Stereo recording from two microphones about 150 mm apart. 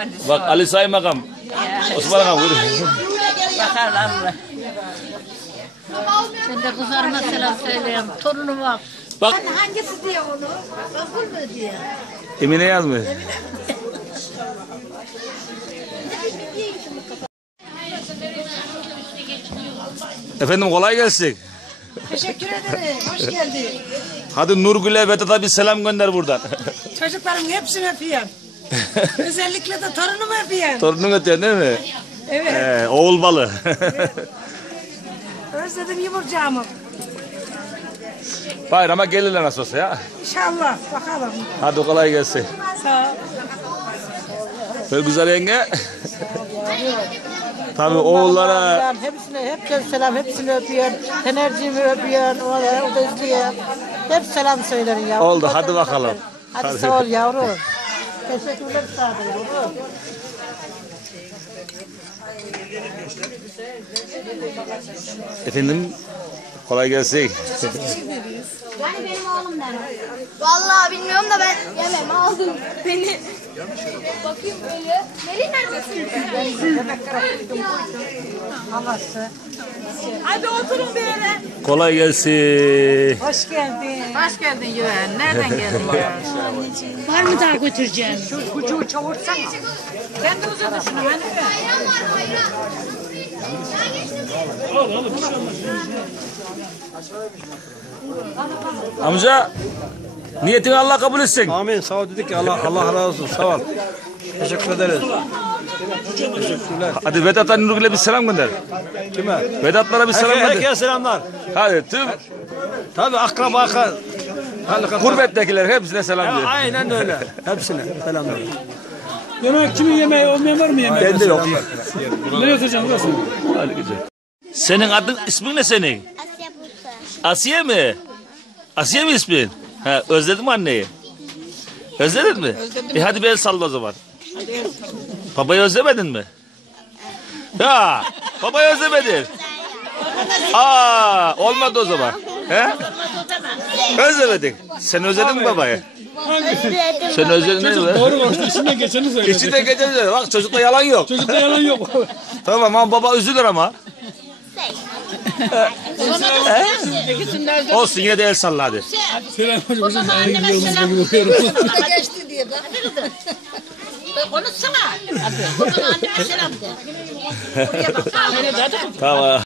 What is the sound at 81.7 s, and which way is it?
Speech, 20° left (ahead or behind).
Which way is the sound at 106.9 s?
15° right (ahead or behind).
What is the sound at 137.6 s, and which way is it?
A man's voice, 5° left (ahead or behind).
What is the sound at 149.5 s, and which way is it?
A man's voice, 10° left (ahead or behind).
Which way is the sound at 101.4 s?
5° left (ahead or behind).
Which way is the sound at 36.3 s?
5° left (ahead or behind).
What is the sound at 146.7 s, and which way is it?
A man's voice, centre (ahead or behind).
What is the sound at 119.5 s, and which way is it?
A man's voice, 45° left (ahead or behind).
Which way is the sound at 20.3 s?
10° left (ahead or behind).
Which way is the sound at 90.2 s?
25° right (ahead or behind).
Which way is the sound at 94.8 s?
70° right (ahead or behind).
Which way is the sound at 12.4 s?
20° right (ahead or behind).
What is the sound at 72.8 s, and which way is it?
A woman's voice, 90° left.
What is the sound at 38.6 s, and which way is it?
A man's voice, 20° right (ahead or behind).